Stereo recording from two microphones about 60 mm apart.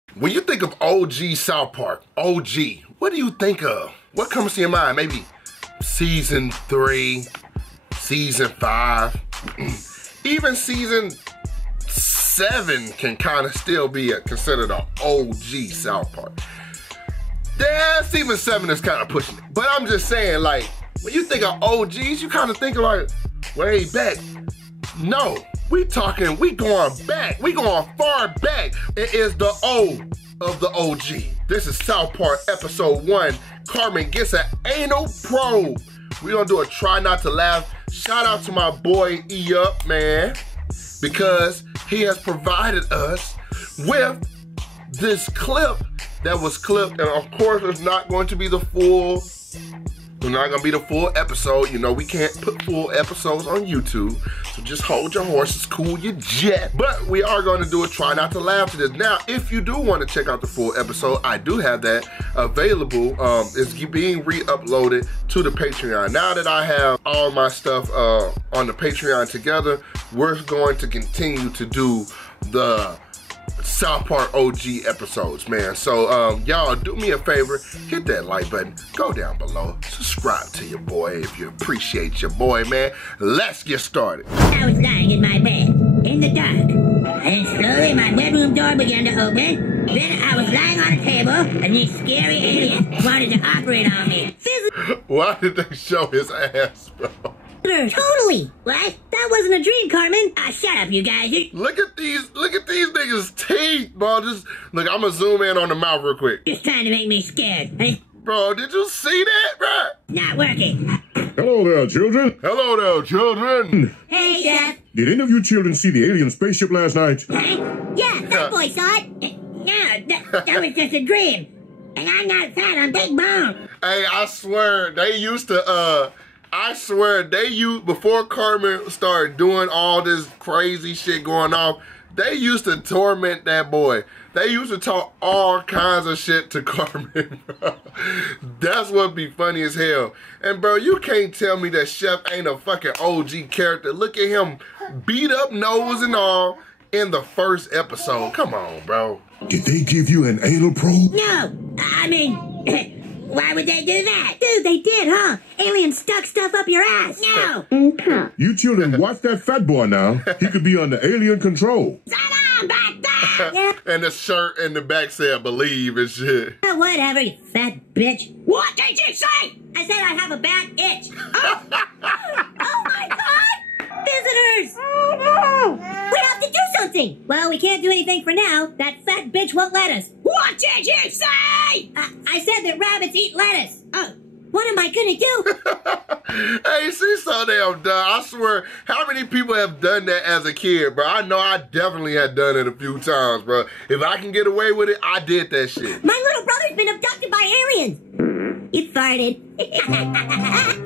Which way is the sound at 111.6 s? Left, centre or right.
Left.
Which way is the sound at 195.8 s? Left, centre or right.
Left.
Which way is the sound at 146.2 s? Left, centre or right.
Centre.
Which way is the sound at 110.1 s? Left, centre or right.
Left.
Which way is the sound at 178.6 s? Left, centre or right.
Left.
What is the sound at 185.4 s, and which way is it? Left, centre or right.
A man's voice, centre.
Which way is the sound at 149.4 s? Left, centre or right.
Left.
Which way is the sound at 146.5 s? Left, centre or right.
Centre.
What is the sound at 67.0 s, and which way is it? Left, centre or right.
Speech, centre.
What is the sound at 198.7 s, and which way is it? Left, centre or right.
Speech, left.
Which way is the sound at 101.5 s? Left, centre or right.
Centre.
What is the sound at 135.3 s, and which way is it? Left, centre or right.
Speech, centre.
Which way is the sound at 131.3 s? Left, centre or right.
Left.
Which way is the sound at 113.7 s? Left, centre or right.
Left.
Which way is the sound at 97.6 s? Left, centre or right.
Left.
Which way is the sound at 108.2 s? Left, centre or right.
Centre.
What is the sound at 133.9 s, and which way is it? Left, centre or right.
Speech, centre.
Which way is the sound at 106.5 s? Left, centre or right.
Left.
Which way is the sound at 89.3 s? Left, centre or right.
Left.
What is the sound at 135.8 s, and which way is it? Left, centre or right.
Speech, centre.